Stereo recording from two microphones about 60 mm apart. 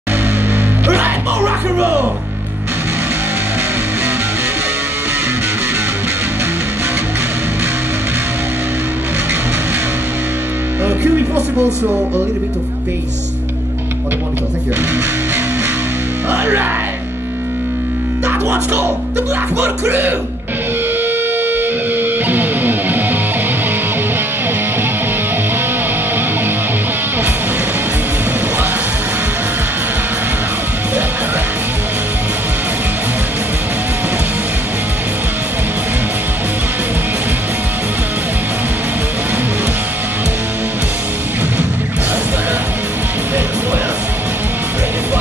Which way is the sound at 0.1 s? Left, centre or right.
Right.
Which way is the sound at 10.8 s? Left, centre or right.
Right.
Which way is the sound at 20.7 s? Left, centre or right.
Right.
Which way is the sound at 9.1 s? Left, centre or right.
Right.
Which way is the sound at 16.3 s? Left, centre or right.
Right.